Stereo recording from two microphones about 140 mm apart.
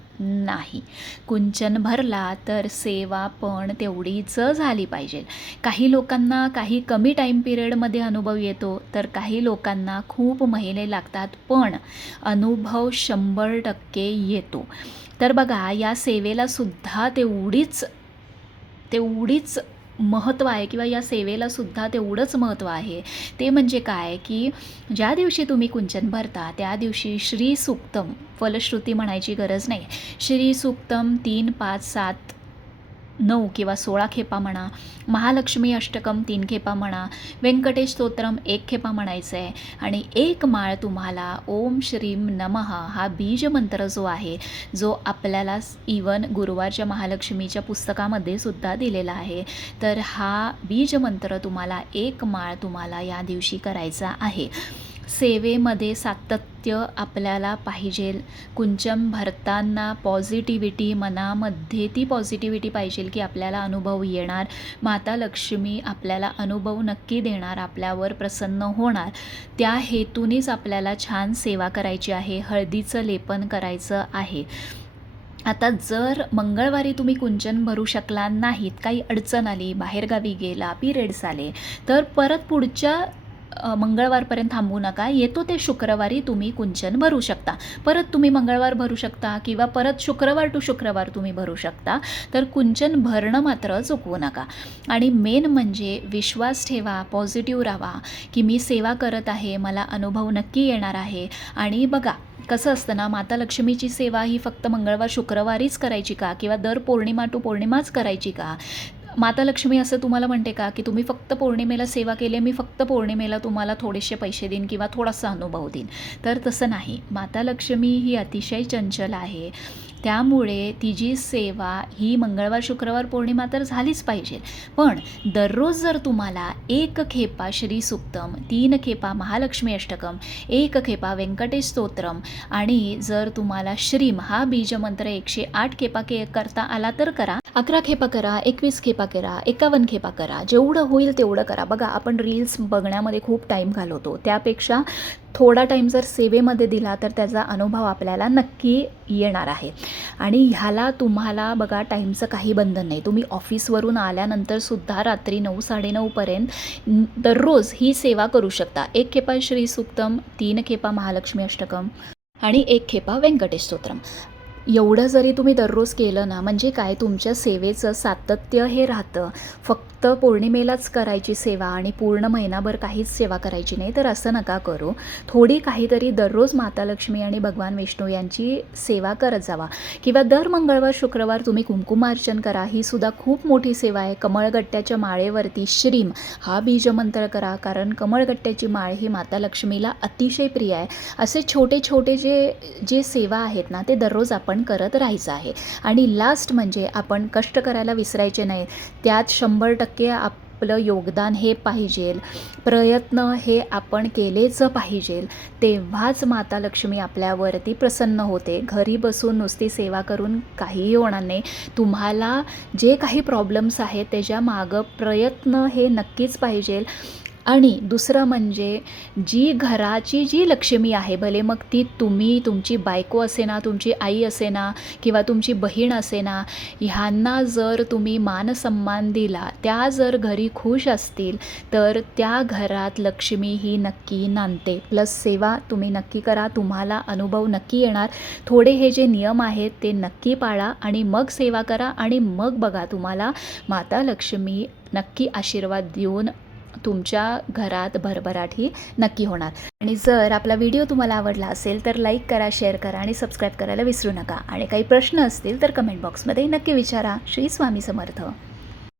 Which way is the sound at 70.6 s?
Centre (ahead or behind).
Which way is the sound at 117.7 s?
5° right (ahead or behind).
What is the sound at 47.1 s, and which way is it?
A woman's voice, centre (ahead or behind).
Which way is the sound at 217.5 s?
30° right (ahead or behind).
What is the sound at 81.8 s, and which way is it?
A woman's voice, 5° right (ahead or behind).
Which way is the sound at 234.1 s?
30° right (ahead or behind).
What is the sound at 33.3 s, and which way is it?
A woman's voice, centre (ahead or behind).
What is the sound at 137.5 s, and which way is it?
Speech, 35° right (ahead or behind).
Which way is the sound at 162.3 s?
50° right (ahead or behind).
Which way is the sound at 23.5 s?
Centre (ahead or behind).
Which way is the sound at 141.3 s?
20° right (ahead or behind).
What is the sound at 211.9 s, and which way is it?
A woman's voice, 5° right (ahead or behind).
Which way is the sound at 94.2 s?
5° right (ahead or behind).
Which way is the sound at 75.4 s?
5° right (ahead or behind).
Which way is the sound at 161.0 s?
25° right (ahead or behind).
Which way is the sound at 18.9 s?
Centre (ahead or behind).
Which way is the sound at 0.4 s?
5° right (ahead or behind).